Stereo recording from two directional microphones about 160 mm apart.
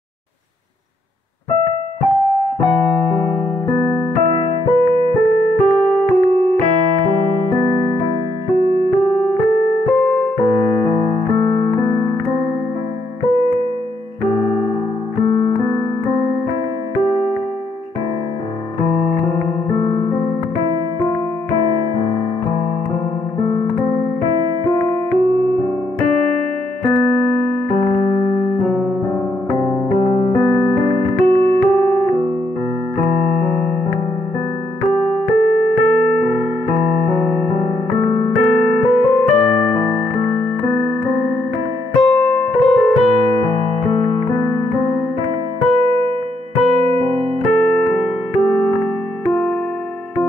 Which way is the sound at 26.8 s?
10° left (ahead or behind).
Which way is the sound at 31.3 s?
40° right (ahead or behind).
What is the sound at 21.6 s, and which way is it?
Keyboard, 35° right (ahead or behind).